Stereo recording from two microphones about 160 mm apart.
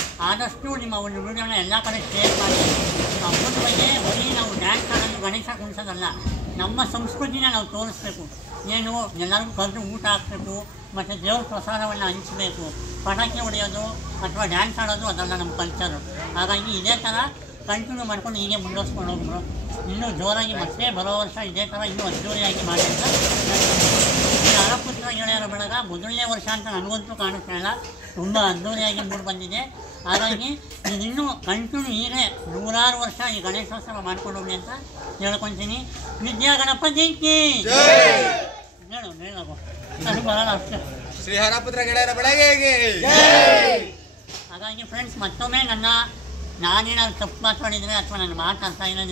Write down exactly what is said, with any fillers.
ಆದಷ್ಟು ನಿಮ್ಮ ಒಂದು ವಿಡಿಯೋನ ಎಲ್ಲ ಕಡೆ ಶೇರ್ ಮಾಡಿ. ಹಬ್ಬದ ಬಗ್ಗೆ ಬರೀ ನಾವು ಡ್ಯಾನ್ಸ್ ಆಡೋದು, ಗಣೇಶ ಕುಣಿಸೋದಲ್ಲ, ನಮ್ಮ ಸಂಸ್ಕೃತಿನ ನಾವು ತೋರಿಸ್ಬೇಕು. ಏನು ಎಲ್ಲರಿಗೂ ಕರೆದು ಊಟ ಹಾಕಬೇಕು, ಮತ್ತು ದೇವ್ರ ಪ್ರಸಾದವನ್ನು ಹಂಚಬೇಕು. ಪಟಾಕಿ ಹೊಡೆಯೋದು ಅಥವಾ ಡ್ಯಾನ್ಸ್ ಆಡೋದು ಅದೆಲ್ಲ ನಮ್ಮ ಕಲ್ಚರು. ಹಾಗಾಗಿ ಇದೇ ಥರ ಕಂಟಿನ್ಯೂ ಮಾಡ್ಕೊಂಡು ಹೀಗೆ ಮುಂದುವರ್ಸ್ಕೊಂಡು ಹೋಗ್ಬಿಡು. ಇನ್ನೂ ಜೋರಾಗಿ ಮತ್ತೆ ಬರೋ ವರ್ಷ ಇದೇ ಥರ ಇನ್ನೂ ಅದ್ದೂರಿಯಾಗಿ ಮಾಡಿ ಅಂತ ಈ ಹರಪುತ್ರ ಗೆಳೆಯರ ಬಳಗ ಮೊದಲನೇ ವರ್ಷ ಅಂತ ನನಗಂತೂ ಕಾಣಿಸ್ತಾ ಇಲ್ಲ, ತುಂಬ ಅದ್ದೂರಿಯಾಗಿ ಮೂಡಿ ಬಂದಿದೆ. ಹಾಗಾಗಿ ಇನ್ನೂ ಕಂಟಿನ್ಯೂ ಹೀಗೆ ನೂರಾರು ವರ್ಷ ಈ ಗಣೇಶೋತ್ಸವ ಮಾಡ್ಕೊಂಡು ಹೋಗಿ ಅಂತ ಹೇಳ್ಕೊತೀನಿ. ವಿದ್ಯಾ ಗಣಪತಿಗೆ ಹೇಳು ಹೇಳೋ ಅದು ಬರಲ್ಲ ಅಷ್ಟೇ. ಶ್ರೀ ಹರಪುತ್ರ ಗೆಳೆಯರ ಬಳಗಗೆ. ಹಾಗಾಗಿ ಫ್ರೆಂಡ್ಸ್, ಮತ್ತೊಮ್ಮೆ ನನ್ನ ನಾನೇನಾದ್ರು ತಪ್ಪು ಮಾತಾಡಿದರೆ ಅಥವಾ ನನ್ನ ಮಾತಾಡ್ತಾ ಇಲ್ಲ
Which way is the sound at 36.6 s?
5° right (ahead or behind).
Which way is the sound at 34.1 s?
10° right (ahead or behind).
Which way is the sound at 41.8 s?
15° left (ahead or behind).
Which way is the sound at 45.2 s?
5° right (ahead or behind).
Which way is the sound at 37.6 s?
15° left (ahead or behind).